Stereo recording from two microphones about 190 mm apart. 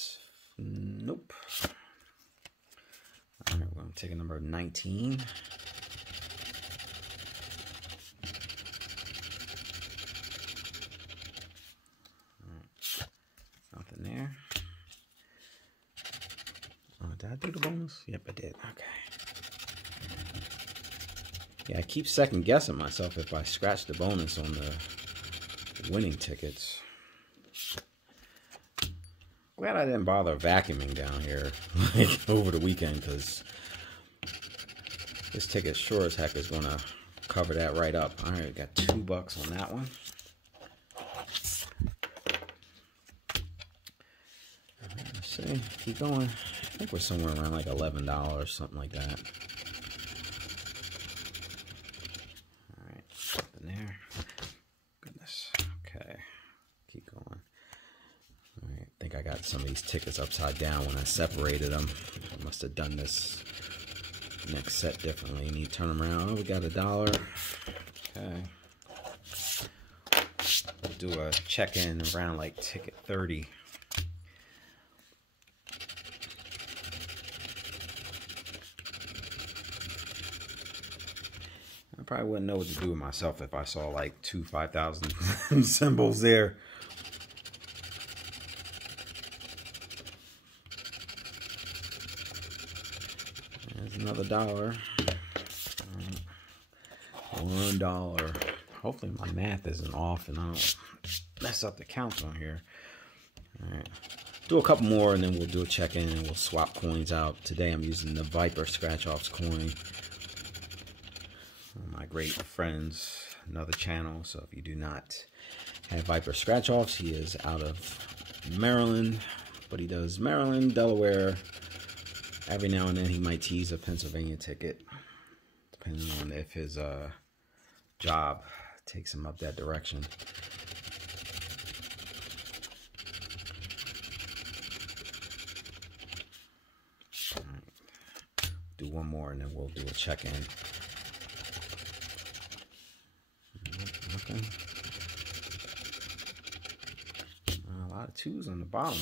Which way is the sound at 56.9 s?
20° right (ahead or behind).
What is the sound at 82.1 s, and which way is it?
Speech, 15° right (ahead or behind).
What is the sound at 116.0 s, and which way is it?
Speech, 35° right (ahead or behind).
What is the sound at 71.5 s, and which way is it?
Speech, 5° right (ahead or behind).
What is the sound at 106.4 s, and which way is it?
Speech, 35° right (ahead or behind).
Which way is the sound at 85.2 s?
10° right (ahead or behind).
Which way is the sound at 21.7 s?
30° right (ahead or behind).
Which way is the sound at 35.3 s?
30° right (ahead or behind).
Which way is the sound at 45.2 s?
30° right (ahead or behind).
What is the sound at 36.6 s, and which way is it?
Rub, 35° right (ahead or behind).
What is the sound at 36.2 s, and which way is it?
Speech, 25° right (ahead or behind).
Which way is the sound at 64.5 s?
35° right (ahead or behind).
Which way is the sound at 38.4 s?
25° right (ahead or behind).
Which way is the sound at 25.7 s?
40° right (ahead or behind).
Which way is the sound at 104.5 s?
35° right (ahead or behind).